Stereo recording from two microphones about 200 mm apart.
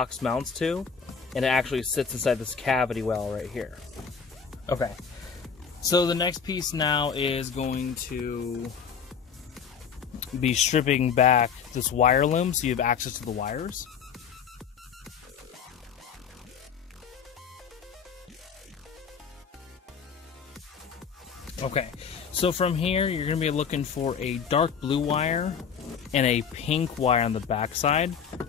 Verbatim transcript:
box mounts to, and it actually sits inside this cavity well right here. Okay, so the next piece now is going to be stripping back this wire loom so you have access to the wires. Okay, so from here you're going to be looking for a dark blue wire and a pink wire on the back side.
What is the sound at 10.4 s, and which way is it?
Speech, 35° left (ahead or behind).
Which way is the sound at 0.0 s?
Centre (ahead or behind).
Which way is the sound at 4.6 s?
15° left (ahead or behind).